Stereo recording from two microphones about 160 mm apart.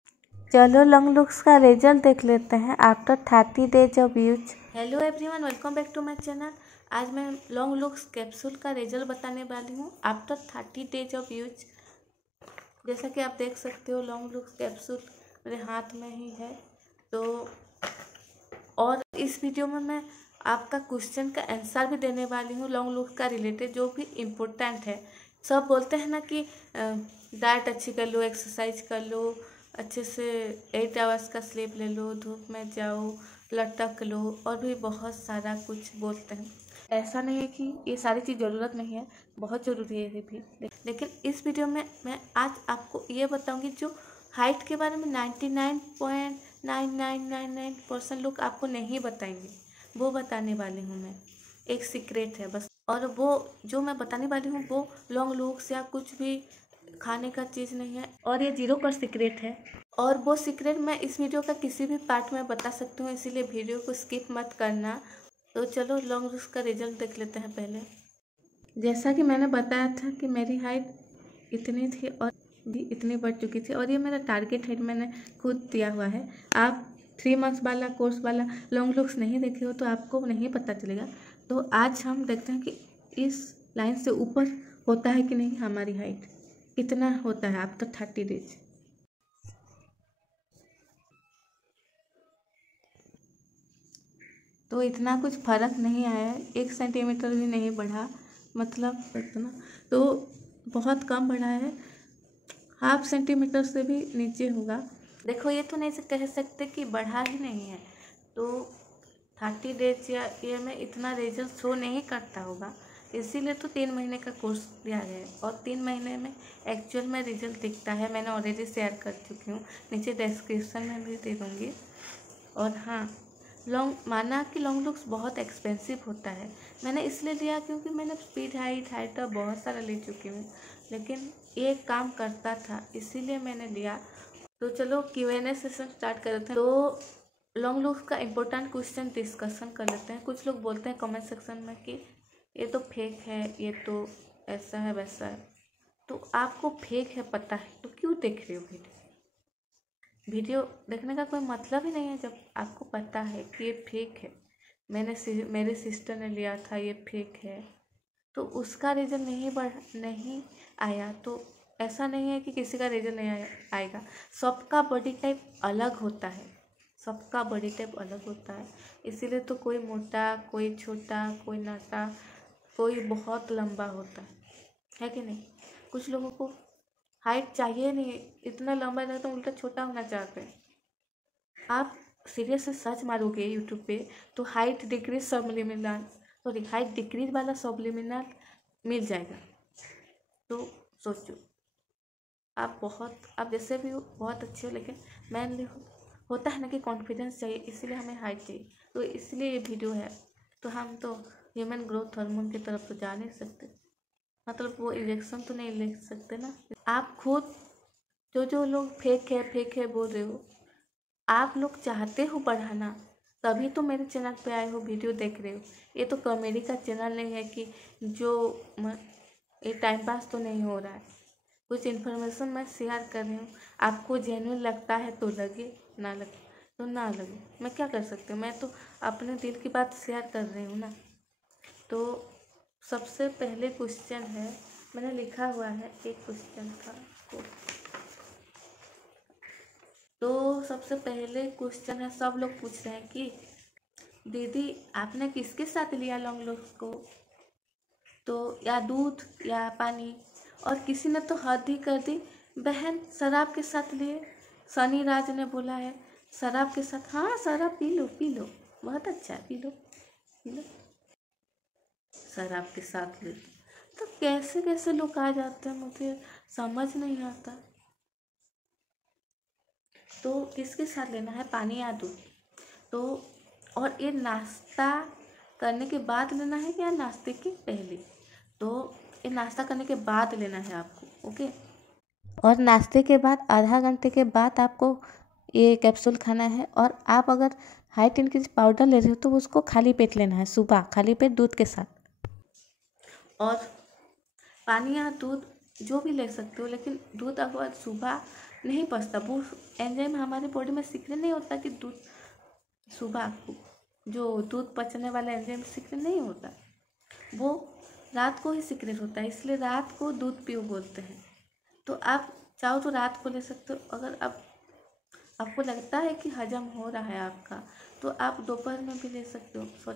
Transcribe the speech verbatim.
चलो long looks का result देख लेते हैं after thirty days of use. Hello everyone, welcome back to my channel. आज मैं लॉन्ग लुक्स कैप्सूल का रिजल्ट बताने वाली हूँ after thirty days of use. जैसा कि आप देख सकते हो लॉन्ग लुक्स कैप्सूल मेरे हाथ में ही है। तो और इस वीडियो में मैं आपका क्वेश्चन का आंसर भी देने वाली हूँ लॉन्ग लुक्स का रिलेटेड, जो भी इम्पोर्टेंट है। सब बोलते हैं ना कि डाइट अच्छी कर लो, एक्सरसाइज कर लो, अच्छे से एट आवर्स का स्लीप ले लो, धूप में जाओ, लटक लो, और भी बहुत सारा कुछ बोलते हैं। ऐसा नहीं है कि ये सारी चीज़ ज़रूरत नहीं है, बहुत ज़रूरी है ये भी। लेकिन इस वीडियो में मैं आज आपको ये बताऊंगी जो हाइट के बारे में ninety nine point nine nine nine nine percent लोग आपको नहीं बताएंगे, वो बताने वाली हूँ मैं। एक सीक्रेट है बस, और वो जो मैं बताने वाली हूँ वो लॉन्ग लुक्स या कुछ भी खाने का चीज़ नहीं है, और ये जीरो पर सीक्रेट है। और वो सीक्रेट मैं इस वीडियो का किसी भी पार्ट में बता सकती हूँ, इसीलिए वीडियो को स्किप मत करना। तो चलो लॉन्ग लुक्स का रिजल्ट देख लेते हैं। पहले जैसा कि मैंने बताया था कि मेरी हाइट इतनी थी और भी इतनी बढ़ चुकी थी, और ये मेरा टारगेट हाइट मैंने खुद दिया हुआ है। आप थ्री मंथ्स वाला कोर्स वाला लॉन्ग लुक्स नहीं देखे हो तो आपको नहीं पता चलेगा। तो आज हम देखते हैं कि इस लाइन से ऊपर होता है कि नहीं, हमारी हाइट कितना होता है आफ्टर थर्टी डेज। तो इतना कुछ फर्क नहीं आया है, एक सेंटीमीटर भी नहीं बढ़ा, मतलब इतना तो बहुत कम बढ़ा है, हाफ सेंटीमीटर से भी नीचे होगा। देखो ये तो नहीं कह सकते कि बढ़ा ही नहीं है, तो थर्टी डेज या ये में इतना रिजल्ट शो नहीं करता होगा, इसीलिए तो तीन महीने का कोर्स दिया गया है। और तीन महीने में एक्चुअल में रिजल्ट दिखता है, मैंने ऑलरेडी शेयर कर चुकी हूँ, नीचे डिस्क्रिप्शन में भी दे दूँगी। और हाँ, लॉन्ग माना कि लॉन्ग लुक्स बहुत एक्सपेंसिव होता है, मैंने इसलिए लिया क्योंकि मैंने स्पीड हाइट हाइट बहुत सारा ले चुकी हूँ, लेकिन ये काम करता था इसीलिए मैंने लिया। तो चलो Q N A session start करते हैं। तो लॉन्ग लुक्स का इम्पोर्टेंट क्वेश्चन डिस्कशन कर लेते हैं। कुछ लोग बोलते हैं कमेंट सेक्शन में कि ये तो फेक है, ये तो ऐसा है वैसा है। तो आपको फेक है पता है तो क्यों देख रहे हो वीडियो? वीडियो देखने का कोई मतलब ही नहीं है जब आपको पता है कि ये फेक है। मैंने मेरे सिस्टर ने लिया था, ये फेक है, तो उसका रिजल्ट नहीं बढ़ नहीं आया। तो ऐसा नहीं है कि किसी का रिजल्ट नहीं आया आएगा, सबका बॉडी टाइप अलग होता है। सबका बॉडी टाइप अलग होता है, इसीलिए तो कोई मोटा, कोई छोटा, कोई नाटा, कोई बहुत लंबा होता है है कि नहीं। कुछ लोगों को हाइट चाहिए नहीं, इतना लंबा नहीं तो उल्टा छोटा होना चाहते हैं। आप सीरियस से सर्च मारोगे यूट्यूब पे तो height decrease subliminal sorry height decrease वाला सबलिमिनल मिल जाएगा। तो सोचो आप बहुत आप जैसे भी हो बहुत अच्छे हो, लेकिन मैनली हो, होता है ना कि कॉन्फिडेंस चाहिए, इसीलिए हमें हाइट चाहिए। तो इसलिए ये वीडियो है। तो हम तो ह्यूमन ग्रोथ हार्मोन की तरफ तो जा नहीं सकते, मतलब वो इंजेक्शन तो नहीं ले सकते ना। आप खुद जो जो लोग फेक है फेक है बोल रहे हो, आप लोग चाहते हो बढ़ाना, तभी तो मेरे चैनल पे आए हो, वीडियो देख रहे हो। ये तो कॉमेडी का चैनल नहीं है कि जो ये टाइम पास तो नहीं हो रहा है। कुछ इन्फॉर्मेशन मैं शेयर कर रही हूँ, आपको जेन्युइन लगता है तो लगे, ना लगे तो ना लगे, मैं क्या कर सकती हूँ। मैं तो अपने दिल की बात शेयर कर रही हूँ ना। तो सबसे पहले क्वेश्चन है, मैंने लिखा हुआ है एक क्वेश्चन था को। तो सबसे पहले क्वेश्चन है, सब लोग पूछ रहे हैं कि दीदी आपने किसके साथ लिया लॉन्ग लॉन्ग को, तो या दूध या पानी, और किसी ने तो हद ही कर दी, बहन शराब के साथ लिए। सनी राज ने बोला है शराब के साथ, हाँ शराब पी लो पी लो, बहुत अच्छा है, पी लो पी लो शराब के साथ ले। तो कैसे कैसे लोग आ जाते हैं, मुझे समझ नहीं आता। तो किसके साथ लेना है, पानी या दूध। तो और ये नाश्ता करने के बाद लेना है या नाश्ते के पहले, तो ये नाश्ता करने के बाद लेना है आपको, ओके। और नाश्ते के बाद आधा घंटे के बाद आपको ये कैप्सूल खाना है। और आप अगर हाइट इंक्रीज पाउडर ले रहे हो तो उसको खाली पेट लेना है, सुबह खाली पेट दूध के साथ। और पानी या दूध जो भी ले सकते हो, लेकिन दूध अगर सुबह नहीं पचता, वो एंजाइम हमारे बॉडी में सीक्रेट नहीं होता कि दूध सुबह को जो दूध पचने वाला एंजाइम सीक्रेट नहीं होता, वो रात को ही सीक्रेट होता है, इसलिए रात को दूध पियो बोलते हैं। तो आप चाहो तो रात को ले सकते हो। अगर आप आपको लगता है कि हजम हो रहा है आपका, तो आप दोपहर में भी ले सकते हो।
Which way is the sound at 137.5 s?
5° right (ahead or behind).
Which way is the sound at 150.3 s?
5° right (ahead or behind).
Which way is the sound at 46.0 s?
Centre (ahead or behind).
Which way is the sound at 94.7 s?
5° left (ahead or behind).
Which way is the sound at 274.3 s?
Centre (ahead or behind).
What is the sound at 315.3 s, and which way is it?
A woman's voice, 5° left (ahead or behind).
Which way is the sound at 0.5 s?
15° left (ahead or behind).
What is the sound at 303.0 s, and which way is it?
A woman's voice, 5° left (ahead or behind).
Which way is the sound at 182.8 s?
Centre (ahead or behind).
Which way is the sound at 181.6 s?
5° right (ahead or behind).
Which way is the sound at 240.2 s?
Centre (ahead or behind).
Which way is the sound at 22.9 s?
Centre (ahead or behind).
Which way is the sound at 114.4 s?
Centre (ahead or behind).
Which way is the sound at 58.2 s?
10° right (ahead or behind).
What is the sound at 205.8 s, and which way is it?
A woman's voice, centre (ahead or behind).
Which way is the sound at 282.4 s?
30° left (ahead or behind).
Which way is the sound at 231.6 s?
Centre (ahead or behind).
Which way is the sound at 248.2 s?
5° left (ahead or behind).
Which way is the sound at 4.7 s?
Centre (ahead or behind).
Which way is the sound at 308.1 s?
Centre (ahead or behind).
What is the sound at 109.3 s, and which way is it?
Speech, centre (ahead or behind).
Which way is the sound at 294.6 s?
Centre (ahead or behind).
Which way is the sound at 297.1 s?
Centre (ahead or behind).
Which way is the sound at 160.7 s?
Centre (ahead or behind).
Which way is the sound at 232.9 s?
5° right (ahead or behind).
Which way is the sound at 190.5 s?
Centre (ahead or behind).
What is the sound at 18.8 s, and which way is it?
A woman's voice, centre (ahead or behind).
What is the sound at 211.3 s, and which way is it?
A woman's voice, 5° right (ahead or behind).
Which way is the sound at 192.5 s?
Centre (ahead or behind).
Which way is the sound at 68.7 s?
Centre (ahead or behind).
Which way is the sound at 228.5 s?
Centre (ahead or behind).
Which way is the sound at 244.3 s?
5° left (ahead or behind).